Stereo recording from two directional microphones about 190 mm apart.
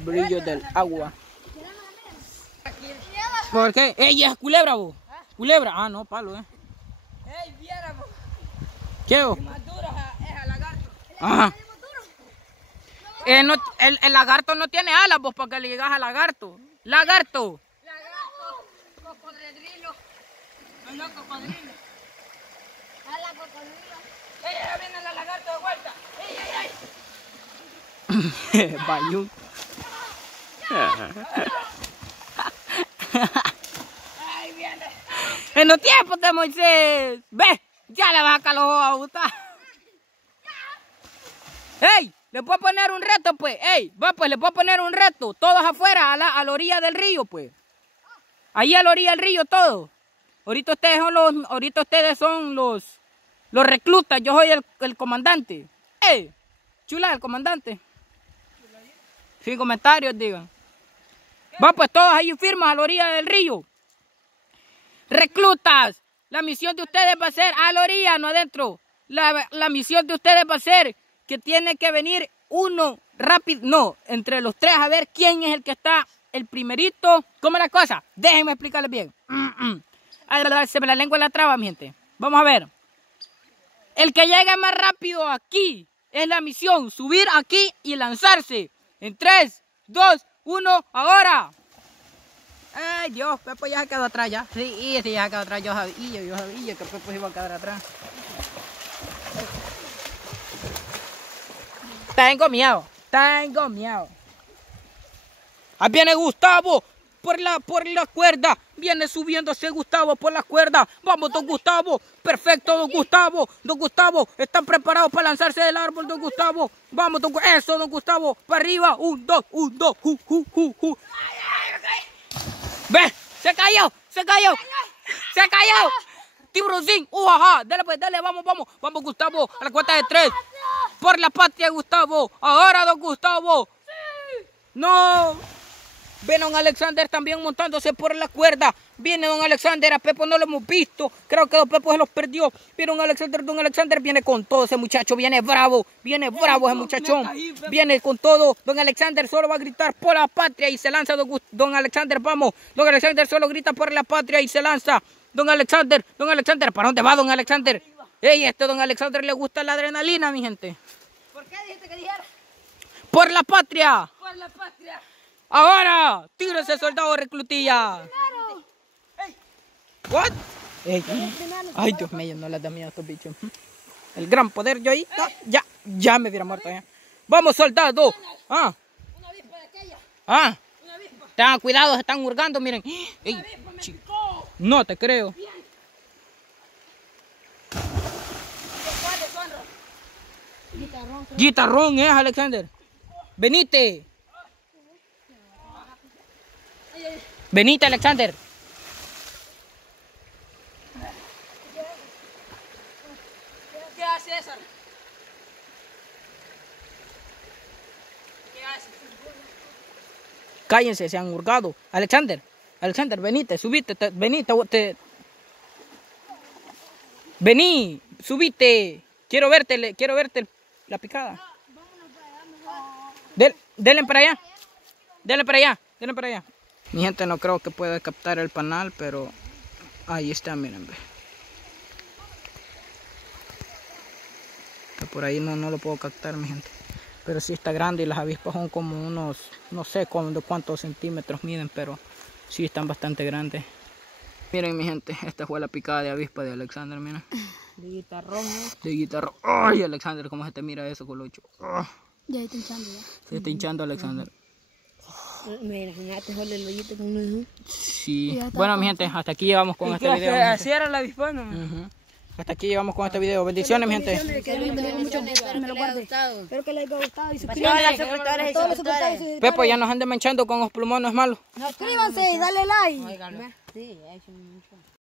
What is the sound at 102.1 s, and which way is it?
Speech, centre (ahead or behind).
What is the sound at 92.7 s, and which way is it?
Speech, 5° left (ahead or behind).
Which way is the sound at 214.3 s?
15° left (ahead or behind).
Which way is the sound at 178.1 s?
20° right (ahead or behind).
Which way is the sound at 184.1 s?
35° right (ahead or behind).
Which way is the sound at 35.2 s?
5° left (ahead or behind).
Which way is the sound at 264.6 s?
30° right (ahead or behind).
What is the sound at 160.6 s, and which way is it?
A man's voice, 5° right (ahead or behind).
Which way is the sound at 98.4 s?
10° right (ahead or behind).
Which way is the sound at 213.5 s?
5° left (ahead or behind).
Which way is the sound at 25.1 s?
10° left (ahead or behind).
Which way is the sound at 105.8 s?
Centre (ahead or behind).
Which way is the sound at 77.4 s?
10° right (ahead or behind).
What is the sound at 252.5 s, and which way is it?
Speech, centre (ahead or behind).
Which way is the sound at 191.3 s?
10° right (ahead or behind).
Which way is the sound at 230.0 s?
5° left (ahead or behind).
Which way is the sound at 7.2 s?
Centre (ahead or behind).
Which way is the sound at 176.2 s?
20° right (ahead or behind).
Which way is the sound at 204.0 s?
5° right (ahead or behind).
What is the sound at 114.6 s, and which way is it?
Speech, 10° right (ahead or behind).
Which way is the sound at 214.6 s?
5° right (ahead or behind).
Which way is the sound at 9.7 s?
5° right (ahead or behind).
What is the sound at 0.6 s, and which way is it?
Speech, 10° right (ahead or behind).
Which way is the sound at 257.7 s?
5° right (ahead or behind).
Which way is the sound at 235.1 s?
5° left (ahead or behind).